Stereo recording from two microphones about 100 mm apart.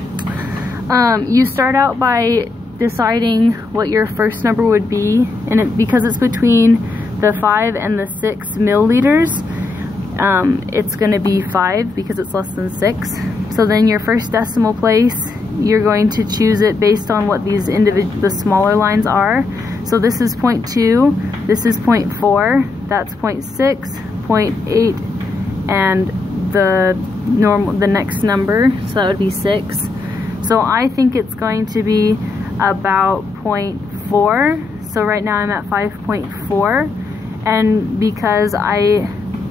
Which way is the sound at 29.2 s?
60° right (ahead or behind).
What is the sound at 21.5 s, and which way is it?
Speech, 40° right (ahead or behind).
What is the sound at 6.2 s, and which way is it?
A woman's voice, 25° right (ahead or behind).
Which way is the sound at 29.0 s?
50° right (ahead or behind).